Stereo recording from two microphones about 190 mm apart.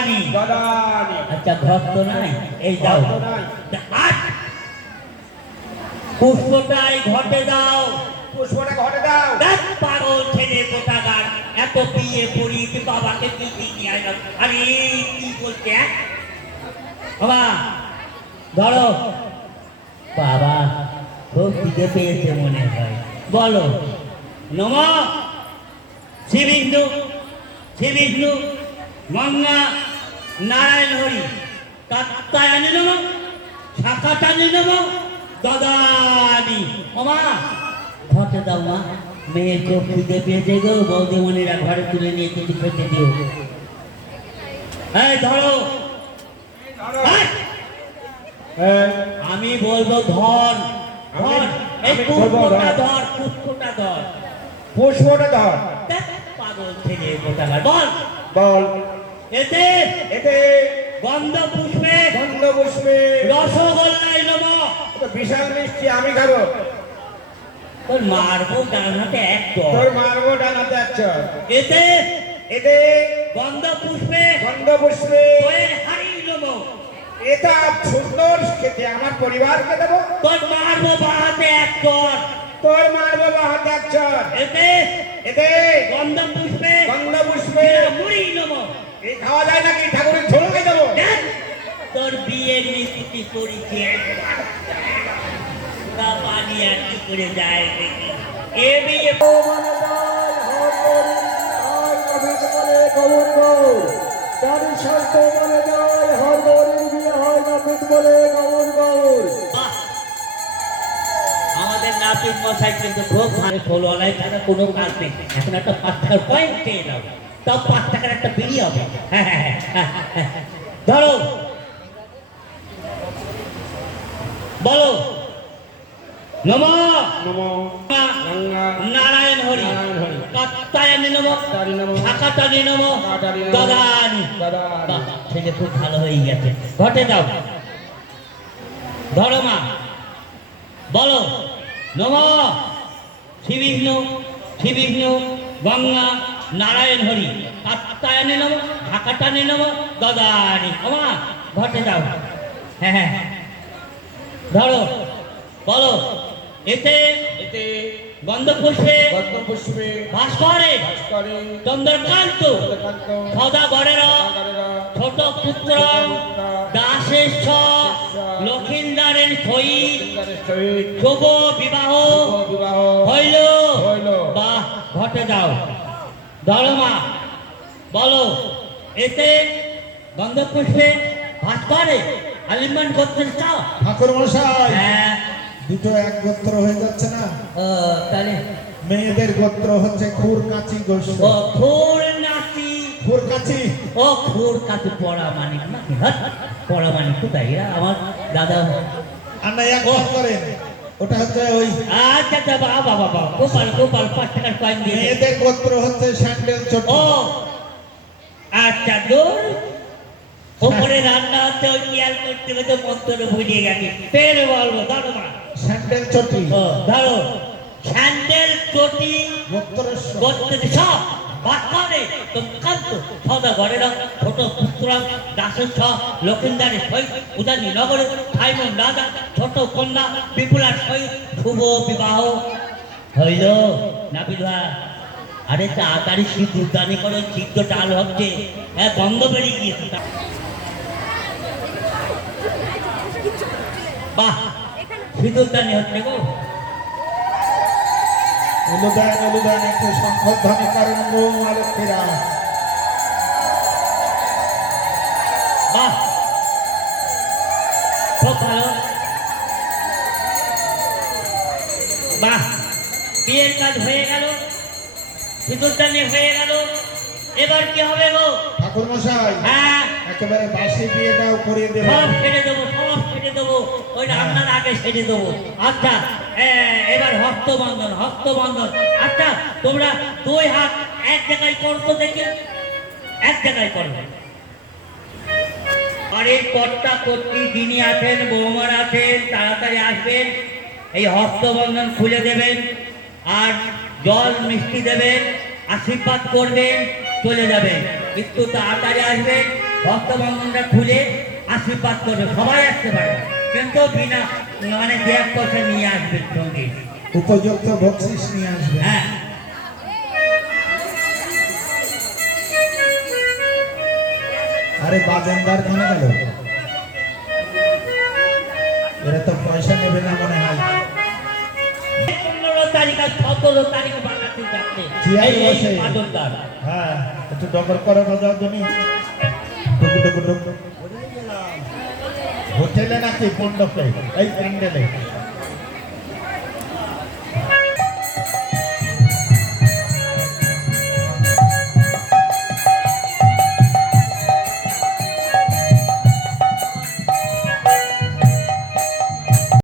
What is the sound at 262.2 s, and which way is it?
Jingle bell, 55° left (ahead or behind).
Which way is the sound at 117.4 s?
55° left (ahead or behind).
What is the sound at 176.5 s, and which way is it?
A man's voice, 60° left (ahead or behind).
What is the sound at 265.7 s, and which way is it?
A man's voice, 60° left (ahead or behind).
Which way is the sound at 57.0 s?
60° left (ahead or behind).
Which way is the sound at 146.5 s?
60° left (ahead or behind).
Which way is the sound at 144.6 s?
60° left (ahead or behind).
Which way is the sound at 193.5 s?
60° left (ahead or behind).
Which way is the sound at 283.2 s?
60° left (ahead or behind).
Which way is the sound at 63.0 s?
60° left (ahead or behind).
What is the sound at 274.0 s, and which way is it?
A man's voice, 65° left (ahead or behind).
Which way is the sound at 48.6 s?
60° left (ahead or behind).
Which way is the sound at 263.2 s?
60° left (ahead or behind).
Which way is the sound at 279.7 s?
60° left (ahead or behind).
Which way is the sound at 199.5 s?
55° left (ahead or behind).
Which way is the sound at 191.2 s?
60° left (ahead or behind).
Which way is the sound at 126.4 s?
50° left (ahead or behind).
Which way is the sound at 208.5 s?
55° left (ahead or behind).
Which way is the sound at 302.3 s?
55° left (ahead or behind).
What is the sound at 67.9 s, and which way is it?
A man's voice, 60° left (ahead or behind).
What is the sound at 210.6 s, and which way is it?
A man's voice, 55° left (ahead or behind).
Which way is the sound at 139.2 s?
60° left (ahead or behind).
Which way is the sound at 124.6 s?
50° left (ahead or behind).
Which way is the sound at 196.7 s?
60° left (ahead or behind).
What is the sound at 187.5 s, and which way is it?
A man's voice, 55° left (ahead or behind).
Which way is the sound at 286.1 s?
55° left (ahead or behind).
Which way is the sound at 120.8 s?
55° left (ahead or behind).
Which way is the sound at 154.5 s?
60° left (ahead or behind).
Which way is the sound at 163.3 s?
60° left (ahead or behind).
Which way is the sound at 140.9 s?
55° left (ahead or behind).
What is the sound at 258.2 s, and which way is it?
Music, 60° left (ahead or behind).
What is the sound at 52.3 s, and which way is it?
A man's voice, 60° left (ahead or behind).